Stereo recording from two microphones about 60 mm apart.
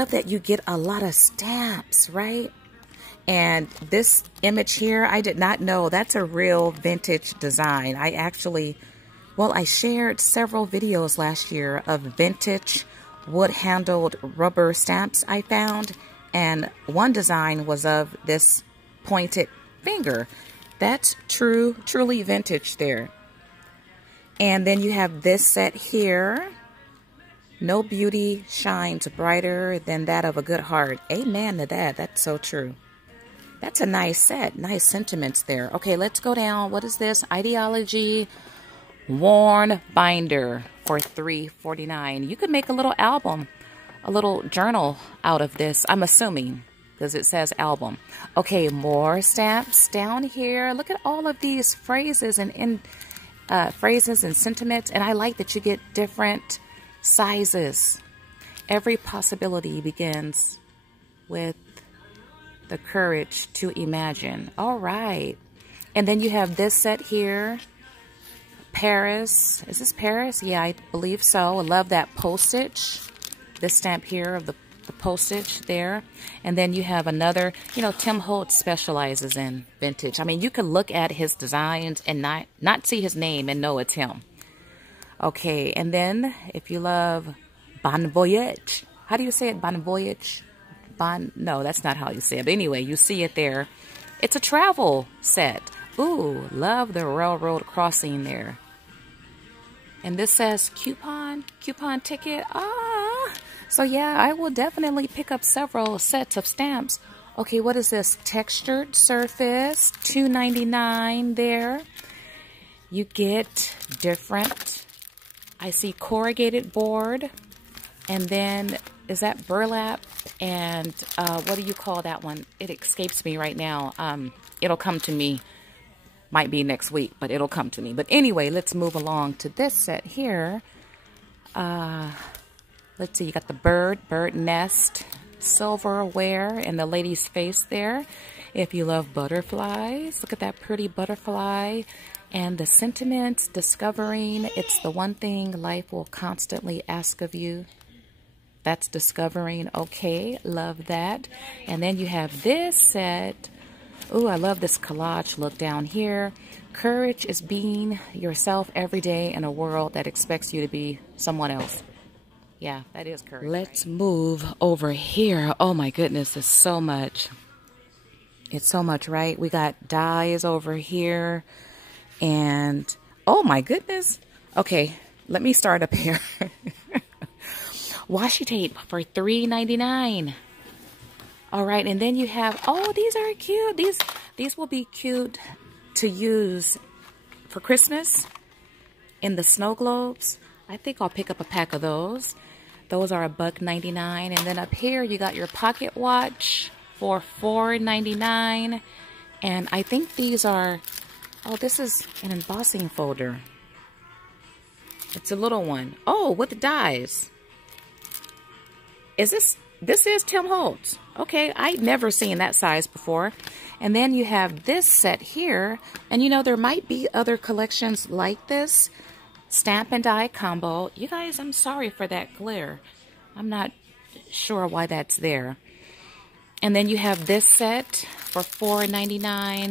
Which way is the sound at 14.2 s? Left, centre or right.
Right.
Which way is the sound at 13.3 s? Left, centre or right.
Right.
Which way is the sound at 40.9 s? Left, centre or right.
Right.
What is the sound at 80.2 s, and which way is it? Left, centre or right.
Speech, right.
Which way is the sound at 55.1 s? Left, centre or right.
Right.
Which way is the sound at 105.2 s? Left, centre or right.
Right.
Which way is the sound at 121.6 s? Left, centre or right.
Right.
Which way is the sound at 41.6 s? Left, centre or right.
Right.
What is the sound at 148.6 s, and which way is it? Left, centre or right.
Speech, right.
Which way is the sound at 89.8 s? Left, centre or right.
Right.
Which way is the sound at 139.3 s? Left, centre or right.
Centre.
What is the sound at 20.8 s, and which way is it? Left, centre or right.
Speech, right.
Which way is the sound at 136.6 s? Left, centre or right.
Right.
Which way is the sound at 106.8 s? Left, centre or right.
Right.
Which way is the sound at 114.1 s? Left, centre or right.
Right.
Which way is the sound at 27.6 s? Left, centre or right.
Right.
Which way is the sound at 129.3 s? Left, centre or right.
Right.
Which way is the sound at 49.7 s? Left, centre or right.
Right.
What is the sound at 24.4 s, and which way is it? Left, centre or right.
A woman's voice, right.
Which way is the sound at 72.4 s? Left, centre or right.
Right.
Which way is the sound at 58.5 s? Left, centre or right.
Right.